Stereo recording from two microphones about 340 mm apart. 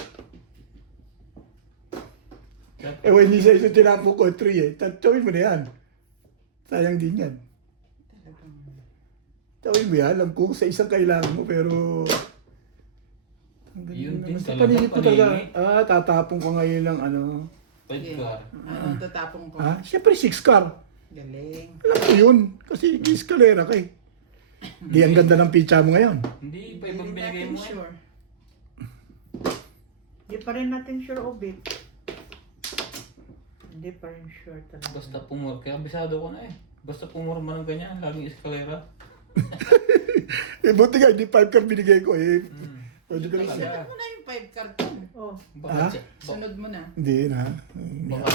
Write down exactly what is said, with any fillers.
Eh, when you say ito tinapo ko, three eh. Tawin mo na yan. Sayang din yan. Tawin mo yan. Alam ko sa isang kailangan mo, pero... Yun din talaga. Paningit ko talaga. Ah, tatapong ko ngayon lang, ano... five car. Ah, tatapong ko. Ah, siyempre six car. Galing. Alam ko yun. Kasi eskalera ka eh. Di ang ganda ng pizza mo ngayon. Hindi, pa ibang binigay mo sure. Hindi pa rin natin sure, Obit. Hindi pa rin sure talaga. Basta pumur, kaya bisado ko na eh. Basta pumurma ng ganyan, laging eskalera. Eh, buti nga, hindi five car binigay ko eh. Hmm. Pwede ka lang siya. Sunod mo na yung five car ko. Oh. Sunod mo na. Hindi na.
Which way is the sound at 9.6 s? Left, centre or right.
Right.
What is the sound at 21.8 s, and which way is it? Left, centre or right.
Speech, right.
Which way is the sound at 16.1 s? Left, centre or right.
Right.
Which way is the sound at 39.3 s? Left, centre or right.
Right.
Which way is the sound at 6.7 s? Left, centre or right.
Right.